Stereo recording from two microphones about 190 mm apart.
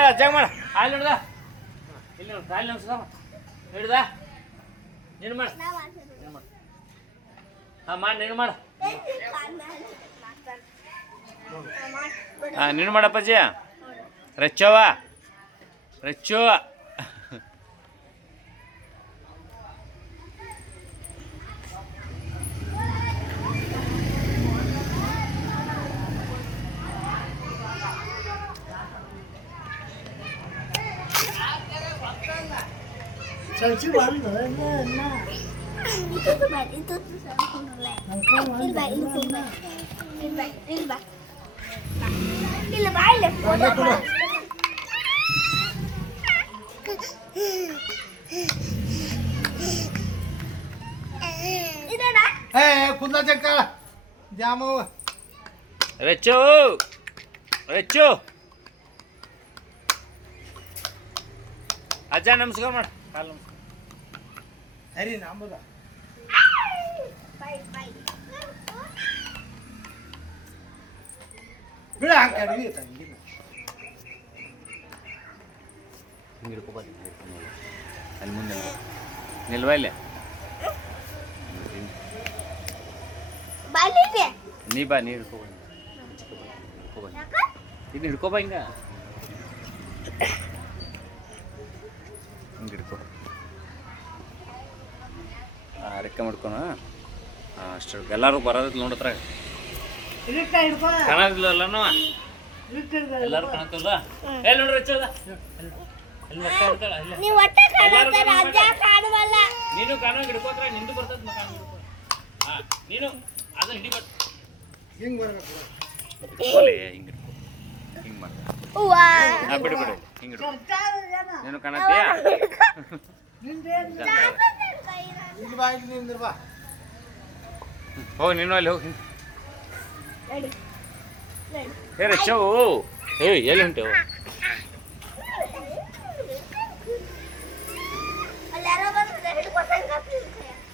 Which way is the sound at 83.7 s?
Centre (ahead or behind).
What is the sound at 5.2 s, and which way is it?
A man's voice, 15° right (ahead or behind).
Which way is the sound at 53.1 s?
20° left (ahead or behind).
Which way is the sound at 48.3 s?
5° right (ahead or behind).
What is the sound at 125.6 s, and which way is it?
A man's voice, 30° left (ahead or behind).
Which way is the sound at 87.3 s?
10° left (ahead or behind).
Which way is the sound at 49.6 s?
5° left (ahead or behind).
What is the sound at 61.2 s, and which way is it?
Computer keyboard, 15° left (ahead or behind).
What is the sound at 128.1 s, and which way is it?
Speech, 5° right (ahead or behind).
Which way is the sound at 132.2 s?
10° right (ahead or behind).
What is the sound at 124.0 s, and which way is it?
Children playing, 35° right (ahead or behind).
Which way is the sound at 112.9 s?
30° left (ahead or behind).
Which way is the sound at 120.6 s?
40° left (ahead or behind).